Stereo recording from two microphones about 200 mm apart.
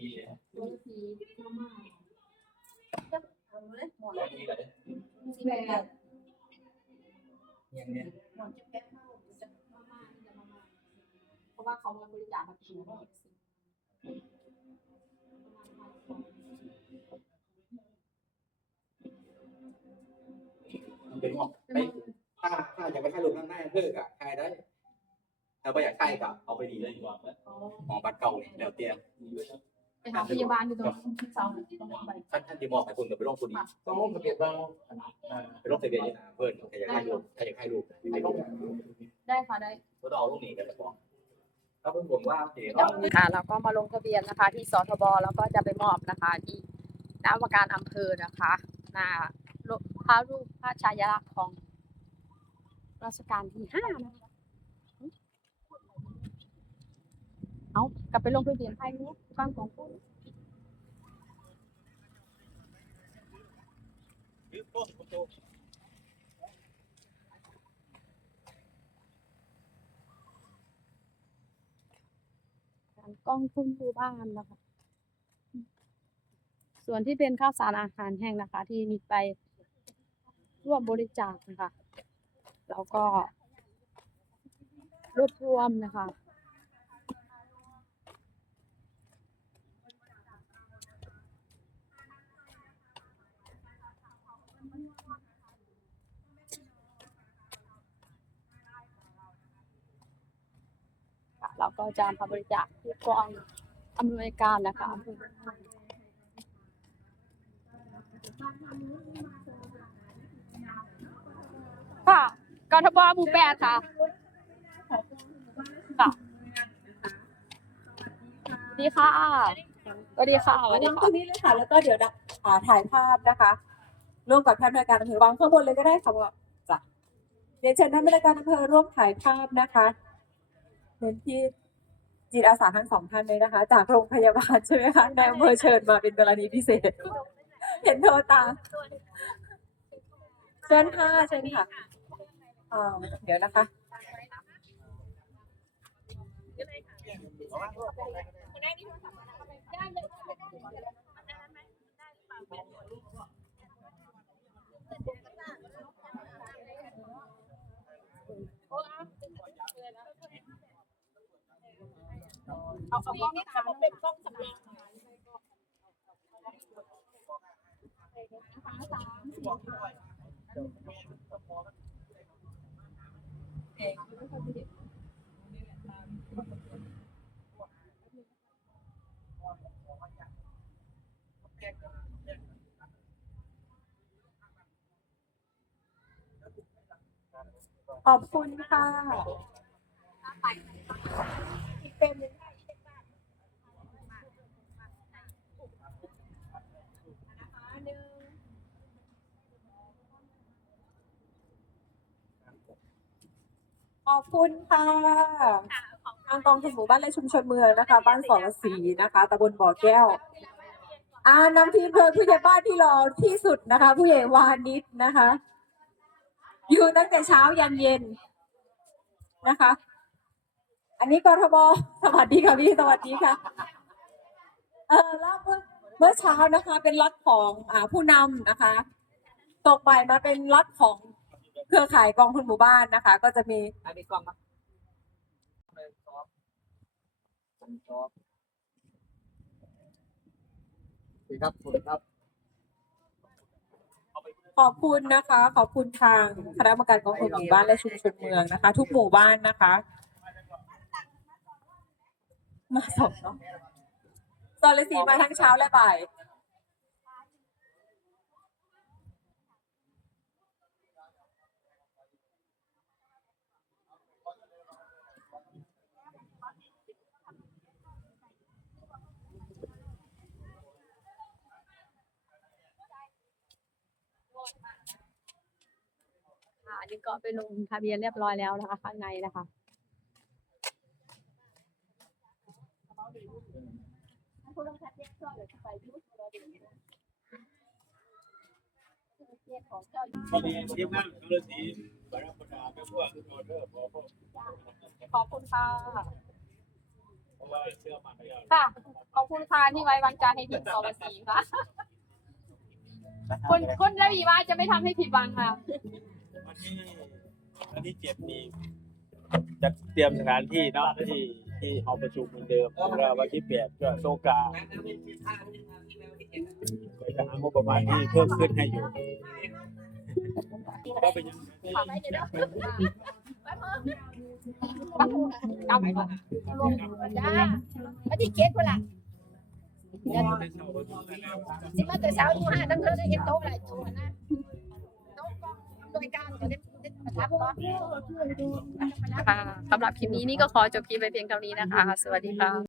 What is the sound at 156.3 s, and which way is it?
Chatter, 5° right (ahead or behind).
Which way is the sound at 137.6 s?
25° left (ahead or behind).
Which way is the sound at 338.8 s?
10° right (ahead or behind).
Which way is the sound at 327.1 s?
15° right (ahead or behind).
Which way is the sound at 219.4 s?
25° left (ahead or behind).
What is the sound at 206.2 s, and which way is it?
A woman's voice, 25° left (ahead or behind).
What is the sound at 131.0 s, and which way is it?
A woman's voice, 25° left (ahead or behind).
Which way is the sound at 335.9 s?
15° right (ahead or behind).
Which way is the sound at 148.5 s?
25° left (ahead or behind).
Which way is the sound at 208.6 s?
25° left (ahead or behind).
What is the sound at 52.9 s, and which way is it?
A woman's voice, 5° left (ahead or behind).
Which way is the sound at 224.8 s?
25° left (ahead or behind).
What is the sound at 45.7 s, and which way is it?
Speech, 10° left (ahead or behind).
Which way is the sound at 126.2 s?
25° left (ahead or behind).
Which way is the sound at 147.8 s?
15° right (ahead or behind).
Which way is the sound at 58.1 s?
10° right (ahead or behind).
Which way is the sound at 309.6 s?
10° right (ahead or behind).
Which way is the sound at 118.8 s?
5° right (ahead or behind).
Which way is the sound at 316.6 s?
15° right (ahead or behind).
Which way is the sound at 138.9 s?
25° left (ahead or behind).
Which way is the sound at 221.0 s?
25° left (ahead or behind).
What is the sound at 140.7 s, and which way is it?
A woman's voice, 25° left (ahead or behind).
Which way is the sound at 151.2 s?
10° left (ahead or behind).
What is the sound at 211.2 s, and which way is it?
A woman's voice, 25° left (ahead or behind).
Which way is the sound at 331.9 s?
10° right (ahead or behind).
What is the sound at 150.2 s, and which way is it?
Speech, 20° left (ahead or behind).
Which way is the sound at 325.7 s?
15° left (ahead or behind).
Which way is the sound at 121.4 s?
35° left (ahead or behind).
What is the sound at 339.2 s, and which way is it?
Speech, 5° left (ahead or behind).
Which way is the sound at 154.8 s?
5° left (ahead or behind).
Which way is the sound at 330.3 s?
55° right (ahead or behind).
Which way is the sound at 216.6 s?
25° left (ahead or behind).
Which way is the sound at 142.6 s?
25° left (ahead or behind).